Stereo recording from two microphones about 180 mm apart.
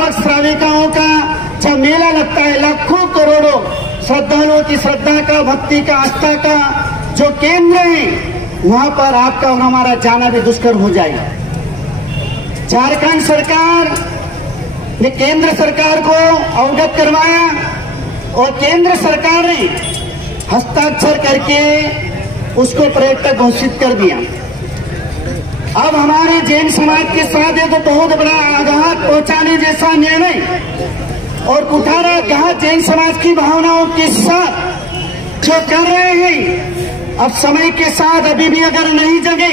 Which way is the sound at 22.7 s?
30° right (ahead or behind).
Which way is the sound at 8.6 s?
30° right (ahead or behind).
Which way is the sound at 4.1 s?
35° right (ahead or behind).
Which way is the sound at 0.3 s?
35° right (ahead or behind).